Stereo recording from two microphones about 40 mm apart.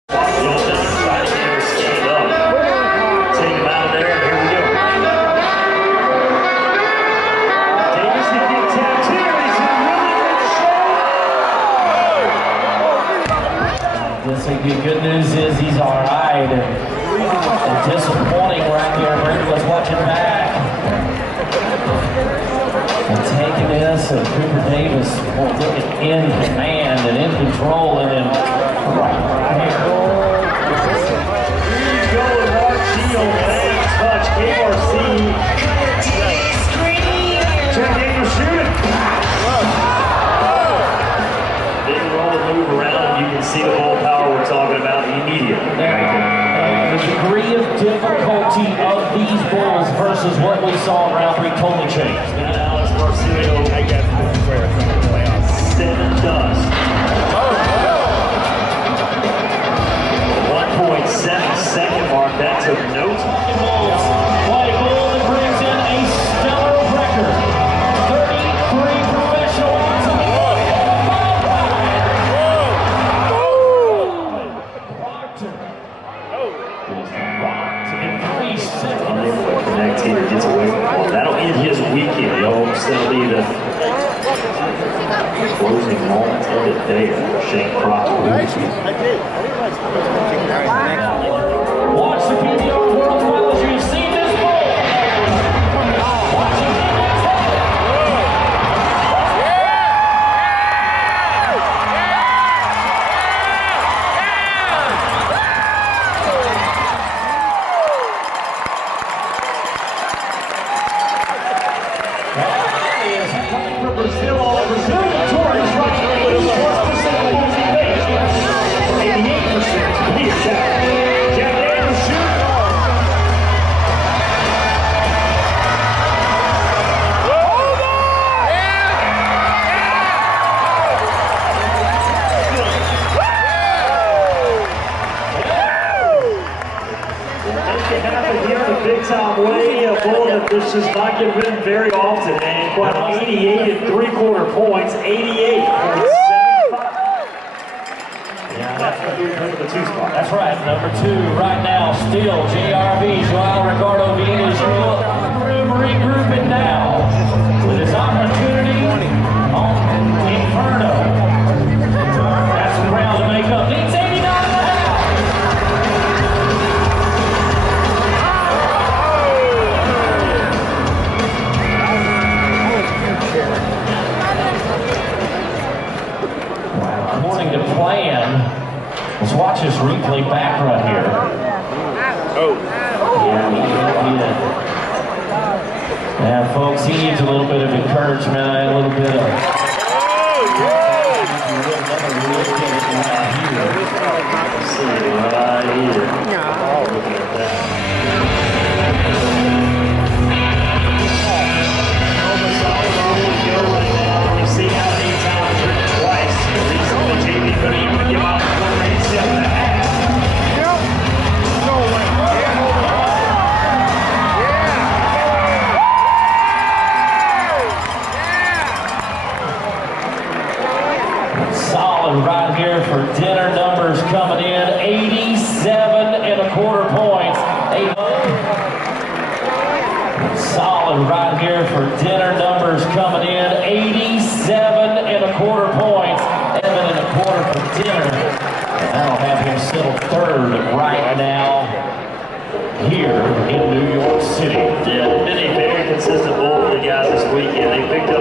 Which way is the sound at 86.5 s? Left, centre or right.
Centre.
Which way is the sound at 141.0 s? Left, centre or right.
Centre.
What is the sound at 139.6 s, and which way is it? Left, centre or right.
A man's voice, right.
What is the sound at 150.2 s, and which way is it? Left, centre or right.
Speech, centre.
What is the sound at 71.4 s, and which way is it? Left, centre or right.
Music, centre.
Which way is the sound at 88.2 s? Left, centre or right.
Centre.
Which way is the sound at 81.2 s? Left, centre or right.
Centre.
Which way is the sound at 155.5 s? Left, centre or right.
Centre.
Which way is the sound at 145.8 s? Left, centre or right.
Centre.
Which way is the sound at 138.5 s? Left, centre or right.
Centre.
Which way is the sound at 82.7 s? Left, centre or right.
Centre.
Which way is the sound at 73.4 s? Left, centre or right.
Right.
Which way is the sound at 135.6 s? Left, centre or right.
Right.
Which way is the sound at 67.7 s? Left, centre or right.
Centre.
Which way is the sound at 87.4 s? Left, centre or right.
Centre.